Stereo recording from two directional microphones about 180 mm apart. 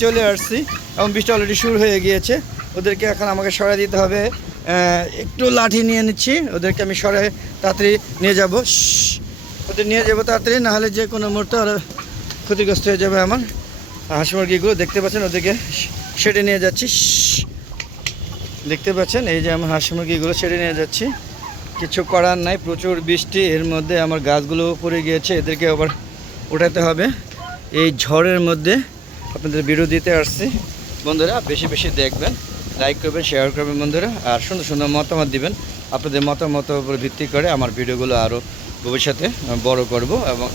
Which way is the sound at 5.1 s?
35° left (ahead or behind).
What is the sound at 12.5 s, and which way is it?
Speech, 40° left (ahead or behind).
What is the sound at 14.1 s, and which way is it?
Speech, 5° left (ahead or behind).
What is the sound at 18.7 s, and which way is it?
Speech, 10° left (ahead or behind).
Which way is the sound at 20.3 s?
15° left (ahead or behind).